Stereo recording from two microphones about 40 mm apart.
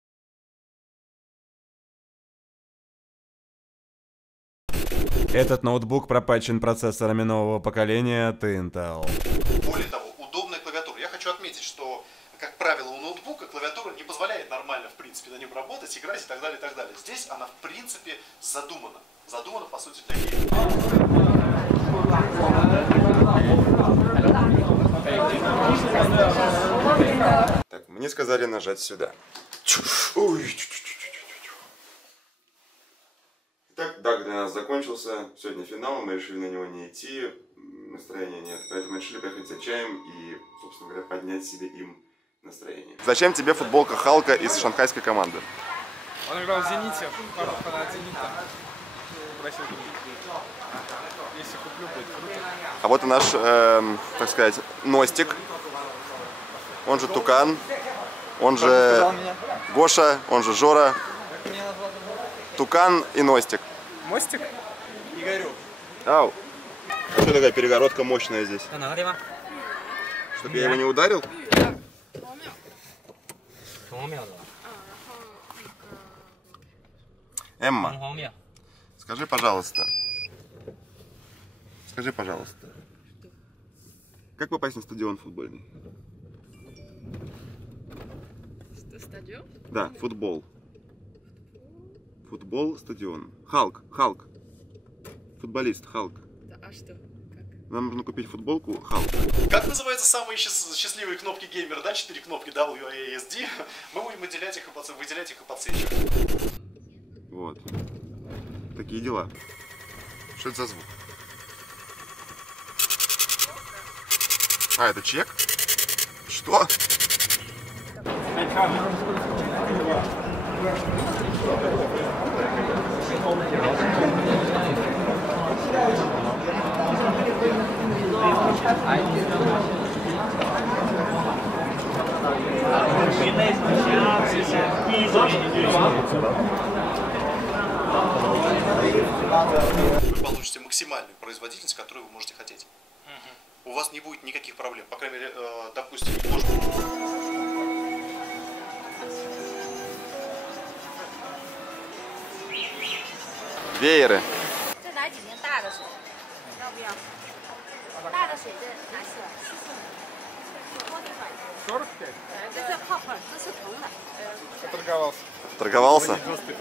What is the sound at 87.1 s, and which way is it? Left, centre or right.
Vehicle, left.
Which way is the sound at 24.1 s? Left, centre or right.
Centre.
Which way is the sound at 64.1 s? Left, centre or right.
Left.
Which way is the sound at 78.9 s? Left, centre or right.
Centre.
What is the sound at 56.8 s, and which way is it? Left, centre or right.
A man's voice, centre.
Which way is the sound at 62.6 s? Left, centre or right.
Centre.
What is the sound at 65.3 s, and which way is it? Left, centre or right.
A man's voice, centre.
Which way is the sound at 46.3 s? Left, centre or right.
Centre.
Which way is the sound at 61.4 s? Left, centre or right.
Centre.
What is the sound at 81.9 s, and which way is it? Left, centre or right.
Speech, right.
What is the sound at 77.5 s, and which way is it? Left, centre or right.
Speech, centre.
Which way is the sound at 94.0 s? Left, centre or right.
Right.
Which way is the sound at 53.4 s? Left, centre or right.
Right.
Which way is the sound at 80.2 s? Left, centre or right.
Centre.